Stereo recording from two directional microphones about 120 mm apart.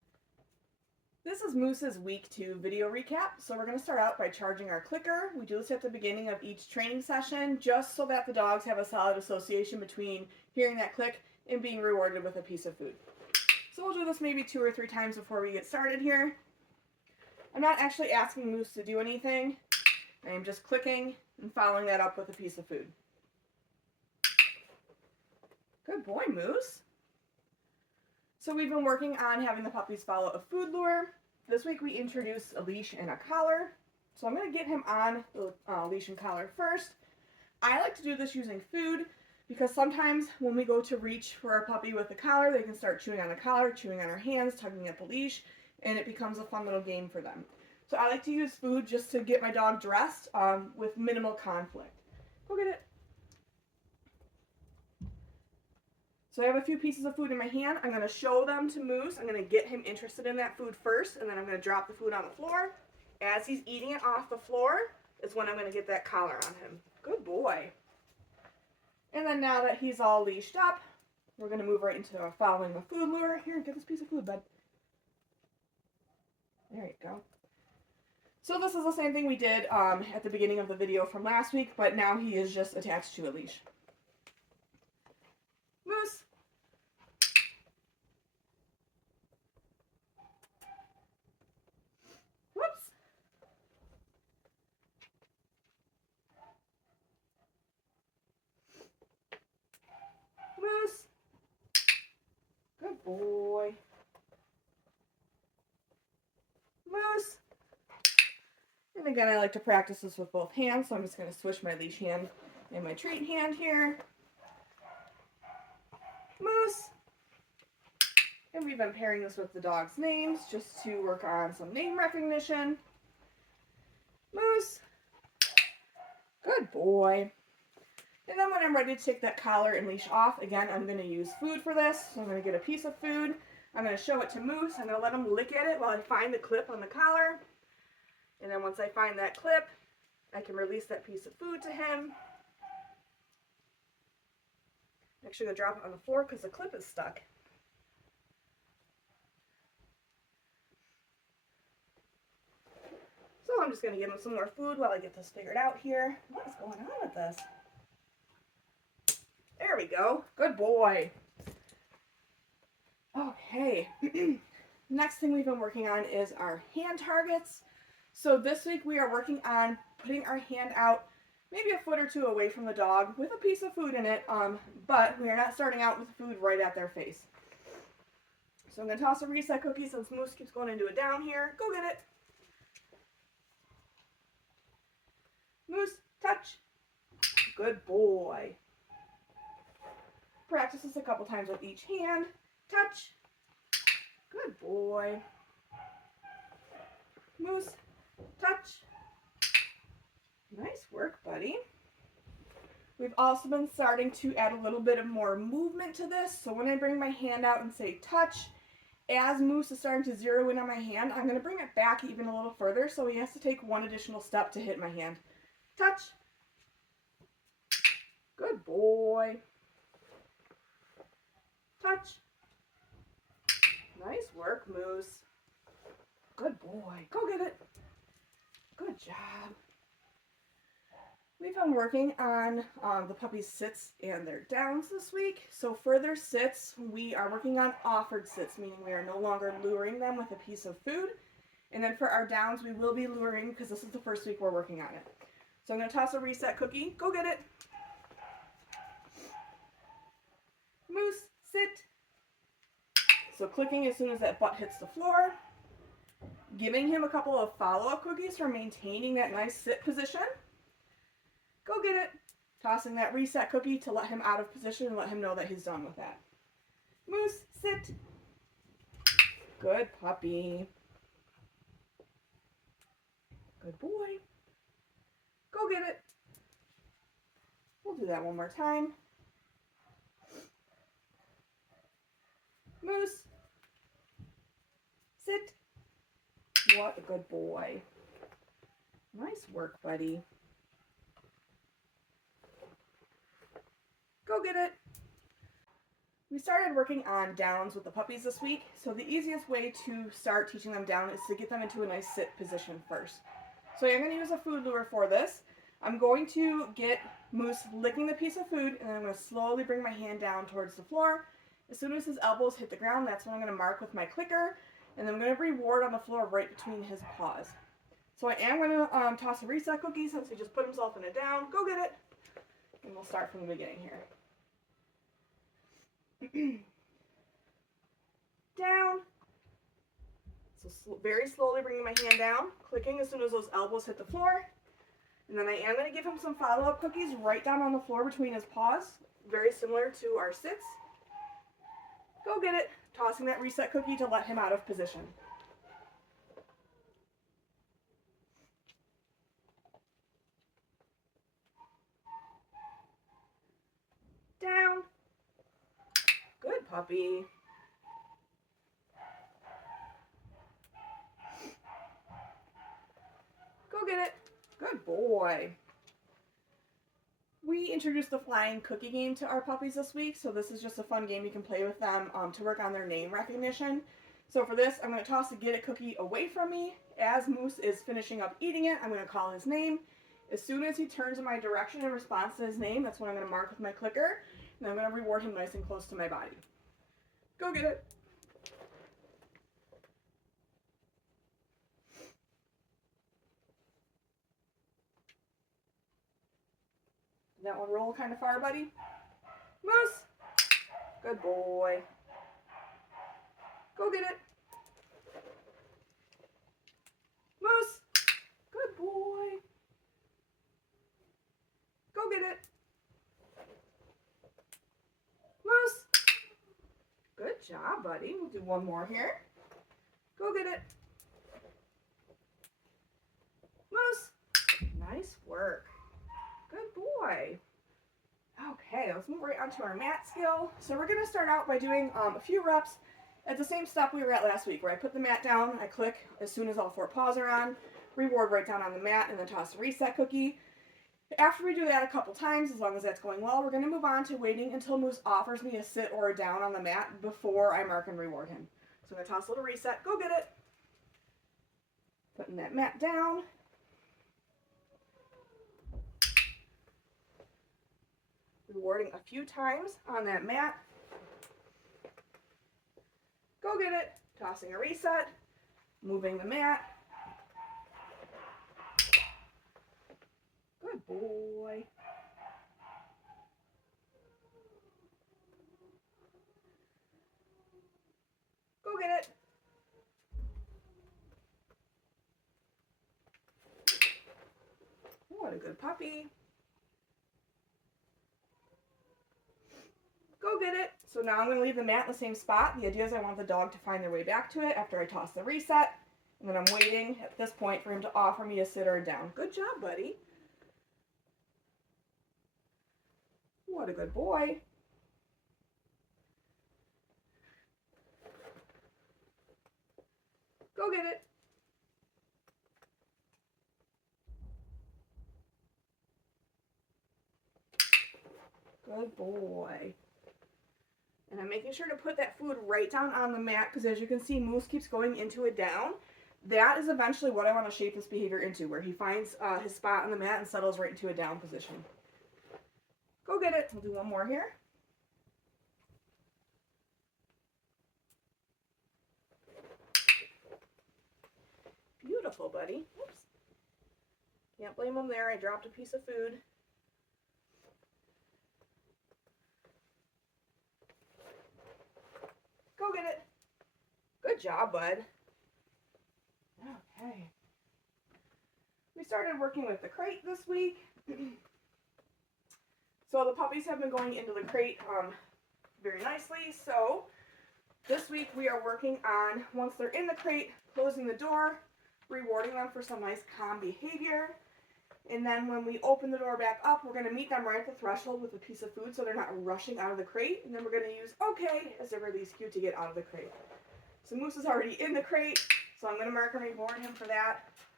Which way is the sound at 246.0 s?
30° right (ahead or behind).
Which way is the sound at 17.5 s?
35° right (ahead or behind).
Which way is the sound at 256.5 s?
35° right (ahead or behind).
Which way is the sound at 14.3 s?
30° right (ahead or behind).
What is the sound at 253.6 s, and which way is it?
Speech, 35° right (ahead or behind).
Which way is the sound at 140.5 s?
25° left (ahead or behind).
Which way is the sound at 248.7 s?
25° left (ahead or behind).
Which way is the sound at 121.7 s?
30° right (ahead or behind).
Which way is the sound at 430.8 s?
30° right (ahead or behind).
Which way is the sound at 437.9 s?
35° right (ahead or behind).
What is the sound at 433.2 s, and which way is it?
Speech, 35° right (ahead or behind).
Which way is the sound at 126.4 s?
40° right (ahead or behind).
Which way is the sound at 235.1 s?
35° right (ahead or behind).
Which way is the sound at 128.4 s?
40° right (ahead or behind).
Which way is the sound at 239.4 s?
35° right (ahead or behind).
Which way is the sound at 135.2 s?
15° right (ahead or behind).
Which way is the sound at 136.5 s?
30° left (ahead or behind).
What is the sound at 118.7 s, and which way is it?
Speech, 25° right (ahead or behind).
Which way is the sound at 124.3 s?
30° right (ahead or behind).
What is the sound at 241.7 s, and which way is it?
Speech, 35° right (ahead or behind).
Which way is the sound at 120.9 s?
30° left (ahead or behind).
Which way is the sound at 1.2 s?
35° right (ahead or behind).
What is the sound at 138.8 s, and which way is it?
Speech, 35° left (ahead or behind).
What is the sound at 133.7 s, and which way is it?
Speech, 30° right (ahead or behind).